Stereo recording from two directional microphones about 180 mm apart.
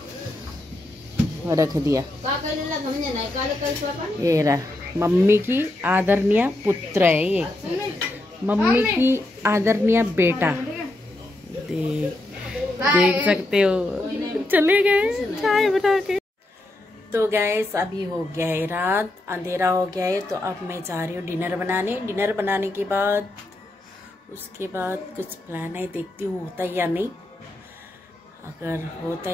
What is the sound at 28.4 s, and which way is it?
A woman's voice, 15° right (ahead or behind).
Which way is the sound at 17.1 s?
15° right (ahead or behind).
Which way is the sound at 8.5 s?
10° right (ahead or behind).